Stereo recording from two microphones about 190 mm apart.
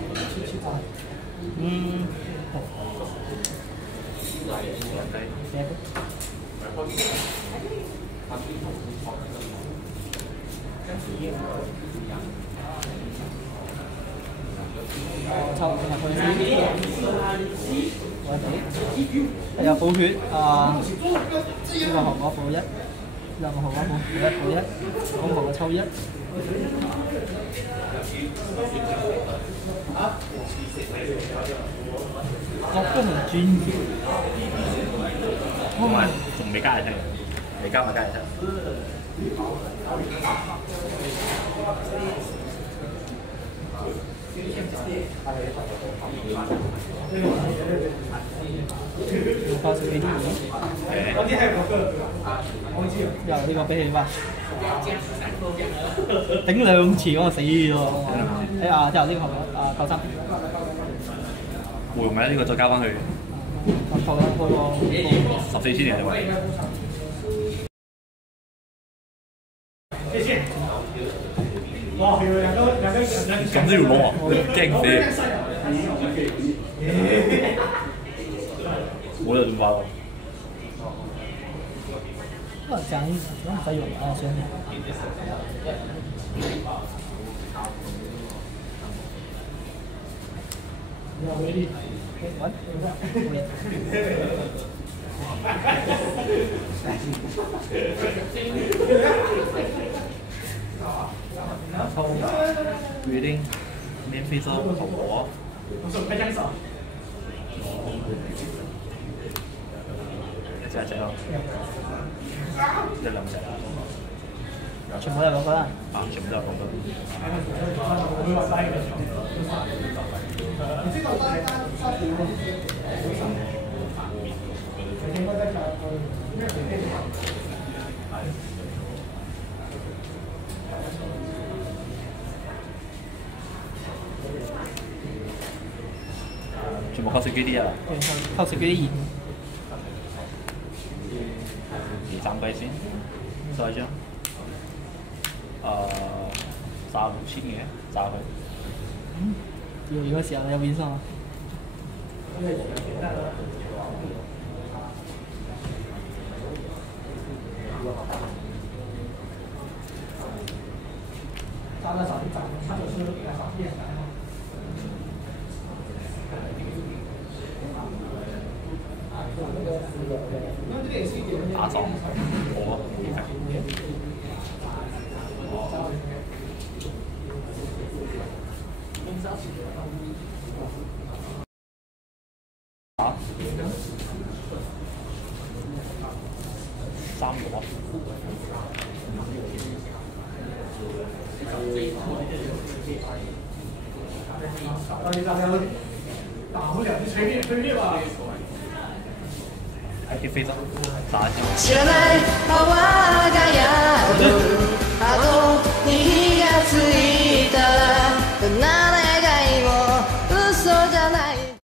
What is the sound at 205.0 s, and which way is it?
Music, centre (ahead or behind).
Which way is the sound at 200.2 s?
55° left (ahead or behind).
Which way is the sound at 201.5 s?
Centre (ahead or behind).